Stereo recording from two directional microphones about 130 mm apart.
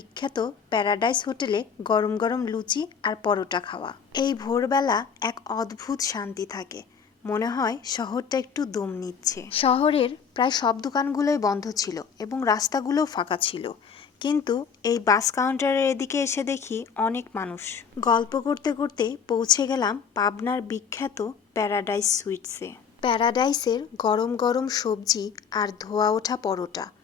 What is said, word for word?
বিখ্যাত প্যারাডাইস হোটেলে গরম গরম লুচি আর পরোটা খাওয়া। এই ভোরবেলা এক অদ্ভুত শান্তি থাকে, মনে হয় শহরটা একটু দম নিচ্ছে। শহরের প্রায় সব দোকানগুলোই বন্ধ ছিল এবং রাস্তাগুলোও ফাঁকা ছিল, কিন্তু এই বাস কাউন্টারের এদিকে এসে দেখি অনেক মানুষ। গল্প করতে করতে পৌঁছে গেলাম পাবনার বিখ্যাত প্যারাডাইস সুইটসে। প্যারাডাইসের গরম গরম সবজি আর ধোয়া ওঠা পরোটা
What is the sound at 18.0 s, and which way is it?
A woman's voice, 35° left (ahead or behind).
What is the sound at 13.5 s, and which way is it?
A woman's voice, 40° left (ahead or behind).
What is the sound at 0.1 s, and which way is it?
A woman's voice, 35° left (ahead or behind).